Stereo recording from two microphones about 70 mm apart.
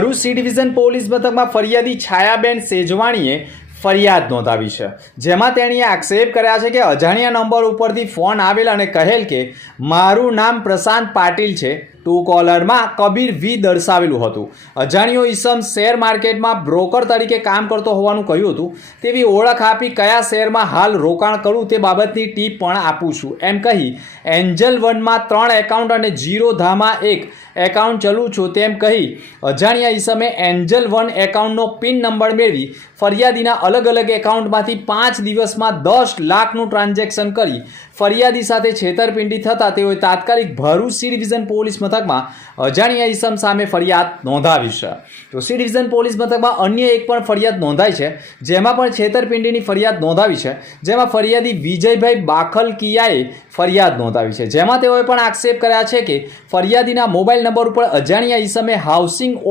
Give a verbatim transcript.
Bharuch C division police મથકમાં ફરિયાદી છાયાબેન સેજવાણીએ ફરિયાદ નોંધાવી છે, જેમાં તેણીએ આક્ષેપ કર્યા છે કે અજાણ્યા નંબર ઉપરથી ફોન આવેલ અને કહેલ કે મારું નામ પ્રશાંત પાટીલ છે. ટુ કોલરમાં કબીર વી દર્શાવેલું હતું. અજાણ્યો ઈસમ શેર માર્કેટમાં બ્રોકર તરીકે કામ કરતો હોવાનું કહ્યું હતું. તેવી ઓળખ આપી કયા શેરમાં હાલ રોકાણ કરવું તે બાબતની ટીપ પણ આપું છું એમ કહી એન્જલ વનમાં ત્રણ એકાઉન્ટ અને જીરો ધામાં એક એકાઉન્ટ ચલું છું તેમ કહી અજાણ્યા ઈસમે એન્જલ વન એકાઉન્ટનો પિન નંબર મેળવી ફરિયાદીના અલગ અલગ એકાઉન્ટમાંથી પાંચ દિવસમાં દસ લાખનું ટ્રાન્ઝેક્શન કરી ફરિયાદી સાથે છેતરપિંડી થતાં તેઓએ તાત્કાલિક ભરૂચ સી ડિવિઝન પોલીસ મથકમાં અજાણ્યા ઈસમ સામે ફરિયાદ નોંધાવી છે. તો સી ડિવિઝન પોલીસ મથકમાં અન્ય એક પણ ફરિયાદ નોંધાઈ છે, જેમાં પણ છેતરપિંડીની ફરિયાદ નોંધાવી છે, જેમાં ફરિયાદી વિજયભાઈ બાખલકિયાએ ફરિયાદ નોંધાવી છે, જેમાં તેઓએ પણ આક્ષેપ કર્યા છે કે ફરિયાદીના મોબાઈલ નંબર ઉપર અજાણ્યા ઈસમે હાઉસિંગ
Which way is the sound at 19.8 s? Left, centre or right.
Left.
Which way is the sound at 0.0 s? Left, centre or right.
Left.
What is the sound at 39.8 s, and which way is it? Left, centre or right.
A man's voice, left.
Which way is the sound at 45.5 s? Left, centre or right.
Left.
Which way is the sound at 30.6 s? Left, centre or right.
Left.